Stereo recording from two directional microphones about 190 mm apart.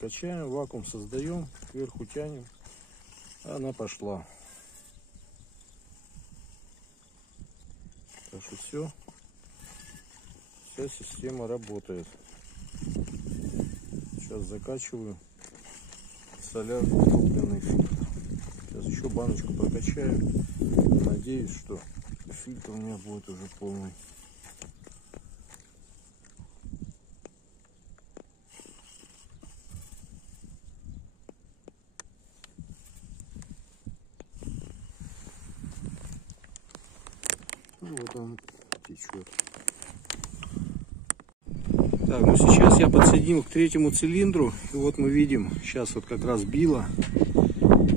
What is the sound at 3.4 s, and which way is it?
Speech, 10° left (ahead or behind).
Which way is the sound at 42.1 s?
5° left (ahead or behind).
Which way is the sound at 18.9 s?
15° left (ahead or behind).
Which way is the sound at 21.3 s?
15° left (ahead or behind).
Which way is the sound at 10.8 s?
10° left (ahead or behind).